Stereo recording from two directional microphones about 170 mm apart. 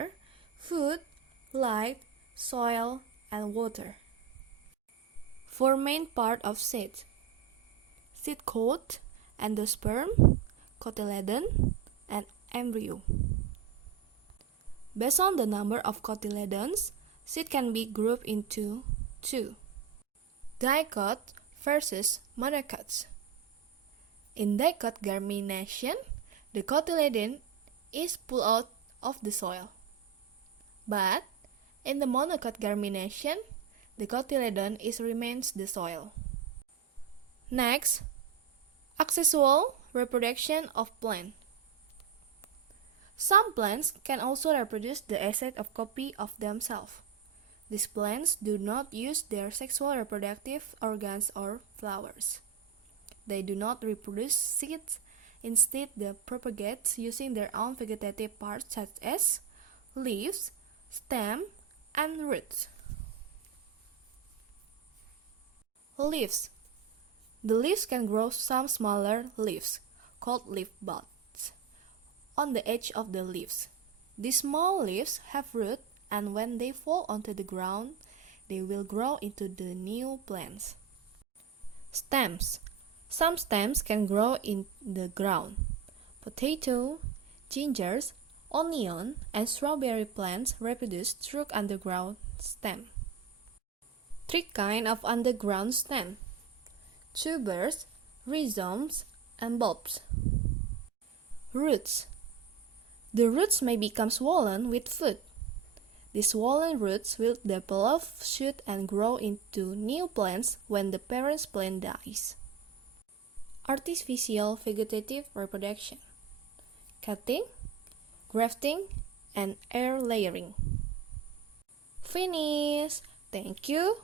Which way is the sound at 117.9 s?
35° right (ahead or behind).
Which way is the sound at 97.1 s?
25° right (ahead or behind).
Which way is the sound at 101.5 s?
40° right (ahead or behind).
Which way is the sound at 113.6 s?
40° right (ahead or behind).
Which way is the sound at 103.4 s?
35° right (ahead or behind).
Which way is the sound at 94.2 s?
35° right (ahead or behind).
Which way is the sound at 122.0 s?
35° right (ahead or behind).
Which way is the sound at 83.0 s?
35° right (ahead or behind).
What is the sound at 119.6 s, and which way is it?
Speech, 40° right (ahead or behind).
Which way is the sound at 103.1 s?
35° right (ahead or behind).